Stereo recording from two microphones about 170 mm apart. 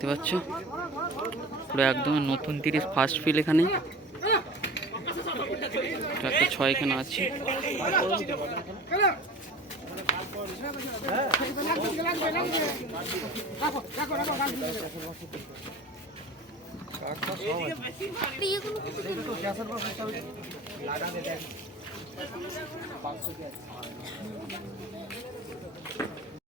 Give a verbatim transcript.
দেখতে পাচ্ছ পুরো একদম নতুন তিরিশ ফার্স্ট ফিল। এখানে একটা ছয় এখানে আছে।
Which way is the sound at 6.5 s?
Centre (ahead or behind).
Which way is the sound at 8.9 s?
90° left.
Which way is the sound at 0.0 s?
5° left (ahead or behind).